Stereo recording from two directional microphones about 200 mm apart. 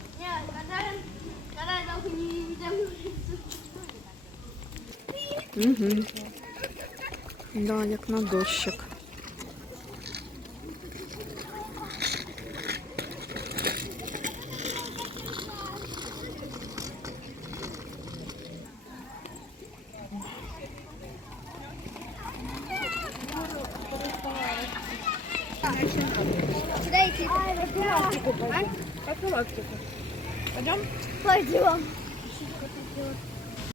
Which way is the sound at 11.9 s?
55° right (ahead or behind).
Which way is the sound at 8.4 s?
Centre (ahead or behind).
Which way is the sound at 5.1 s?
30° right (ahead or behind).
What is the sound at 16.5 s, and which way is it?
Vehicle, 15° right (ahead or behind).